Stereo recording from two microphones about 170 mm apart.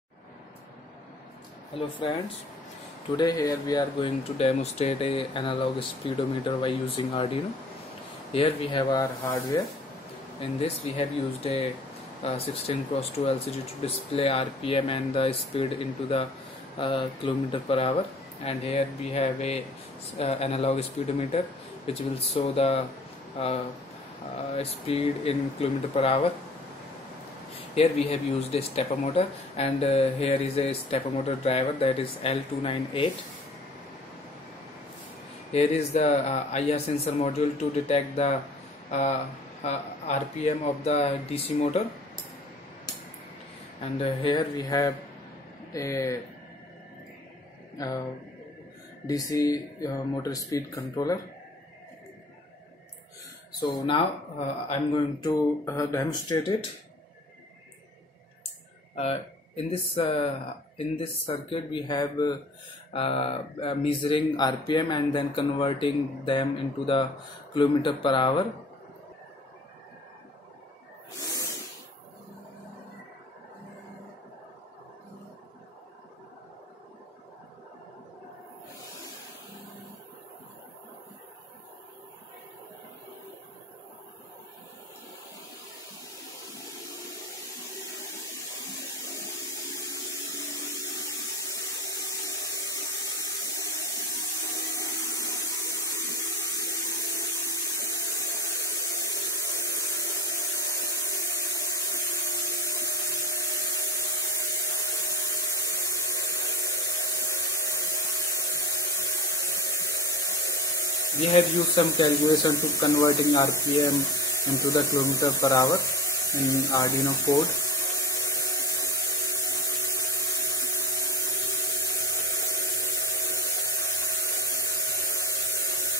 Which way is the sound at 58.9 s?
35° left (ahead or behind).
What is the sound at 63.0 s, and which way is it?
Speech, 35° left (ahead or behind).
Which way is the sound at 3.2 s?
20° left (ahead or behind).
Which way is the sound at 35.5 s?
40° left (ahead or behind).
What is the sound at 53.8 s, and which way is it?
Speech, 30° left (ahead or behind).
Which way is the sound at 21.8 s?
35° left (ahead or behind).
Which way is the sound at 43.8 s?
30° left (ahead or behind).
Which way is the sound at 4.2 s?
35° left (ahead or behind).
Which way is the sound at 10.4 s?
35° left (ahead or behind).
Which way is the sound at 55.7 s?
15° left (ahead or behind).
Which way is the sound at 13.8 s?
35° left (ahead or behind).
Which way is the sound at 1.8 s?
30° left (ahead or behind).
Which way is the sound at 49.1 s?
20° left (ahead or behind).